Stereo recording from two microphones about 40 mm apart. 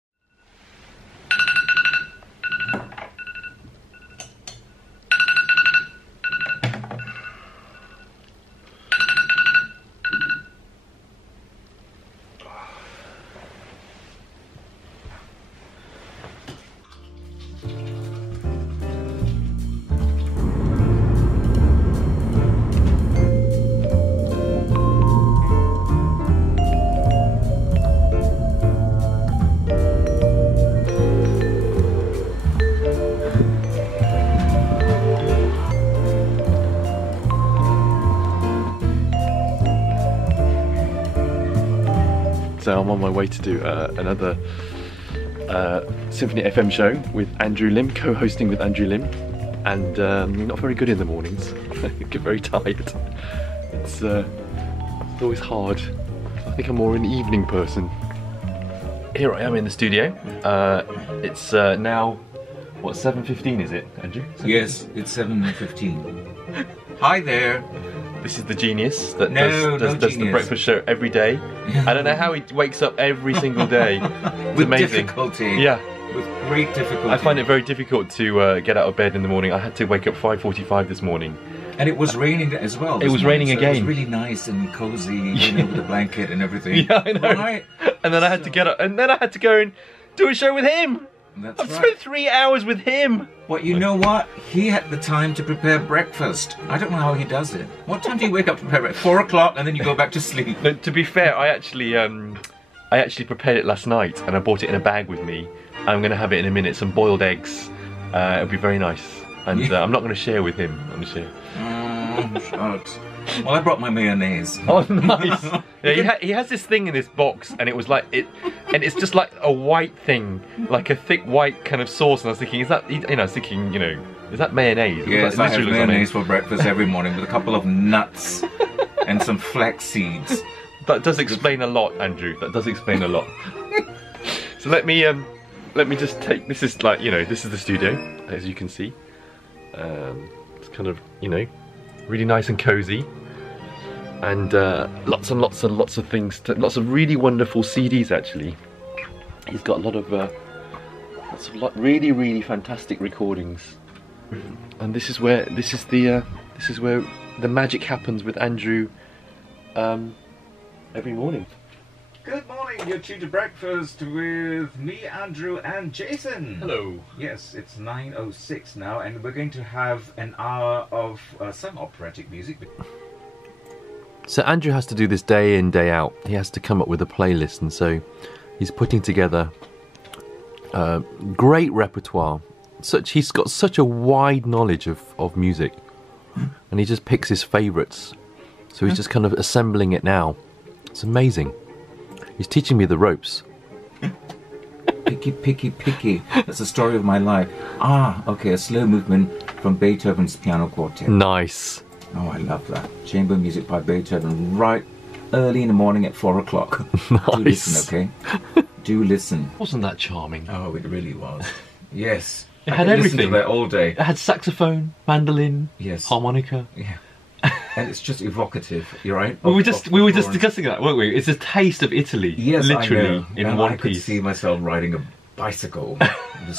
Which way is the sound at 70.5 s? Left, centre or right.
Right.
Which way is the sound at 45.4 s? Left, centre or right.
Centre.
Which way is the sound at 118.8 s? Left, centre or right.
Centre.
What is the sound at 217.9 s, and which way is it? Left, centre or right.
Speech, left.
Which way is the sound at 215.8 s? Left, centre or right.
Left.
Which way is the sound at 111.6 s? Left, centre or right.
Centre.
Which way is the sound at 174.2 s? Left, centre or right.
Centre.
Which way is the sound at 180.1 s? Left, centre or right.
Centre.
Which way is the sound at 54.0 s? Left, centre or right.
Centre.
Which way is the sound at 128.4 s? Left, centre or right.
Right.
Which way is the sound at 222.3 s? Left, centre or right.
Left.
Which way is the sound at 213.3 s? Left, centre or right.
Centre.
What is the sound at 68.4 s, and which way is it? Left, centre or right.
Speech, right.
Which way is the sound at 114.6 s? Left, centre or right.
Centre.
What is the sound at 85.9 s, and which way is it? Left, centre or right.
Speech, centre.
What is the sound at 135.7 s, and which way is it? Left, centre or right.
Speech, right.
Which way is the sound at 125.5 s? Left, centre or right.
Centre.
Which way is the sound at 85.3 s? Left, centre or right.
Centre.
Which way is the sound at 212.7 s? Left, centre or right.
Centre.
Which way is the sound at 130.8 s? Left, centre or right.
Right.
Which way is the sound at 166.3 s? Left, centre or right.
Centre.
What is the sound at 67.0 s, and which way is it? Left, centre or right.
Speech, centre.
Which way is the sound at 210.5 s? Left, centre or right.
Centre.